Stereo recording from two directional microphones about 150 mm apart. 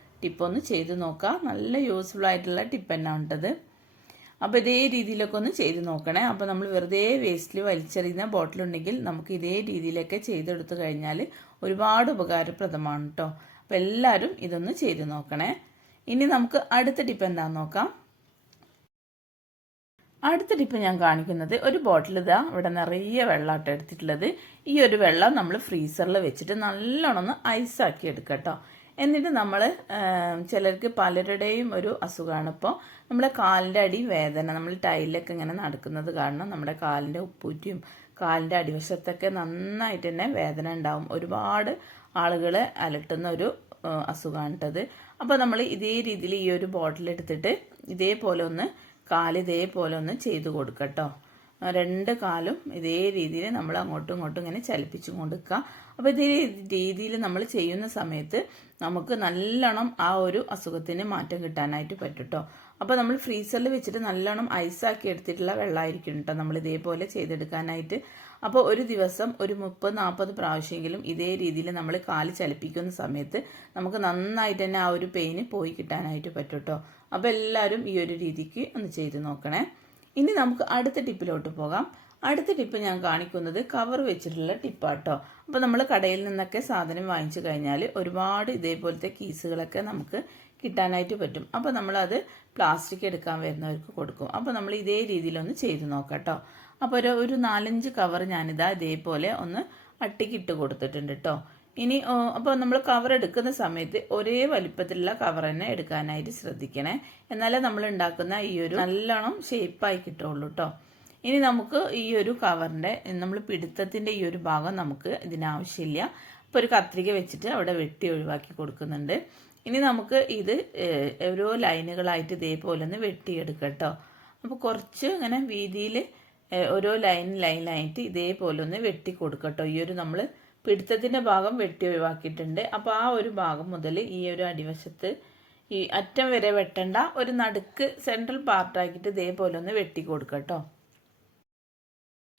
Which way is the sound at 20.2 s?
15° right (ahead or behind).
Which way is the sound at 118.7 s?
15° right (ahead or behind).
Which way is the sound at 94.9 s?
15° right (ahead or behind).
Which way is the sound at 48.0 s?
15° right (ahead or behind).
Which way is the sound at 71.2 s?
15° right (ahead or behind).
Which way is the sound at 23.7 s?
10° right (ahead or behind).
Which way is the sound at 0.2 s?
25° right (ahead or behind).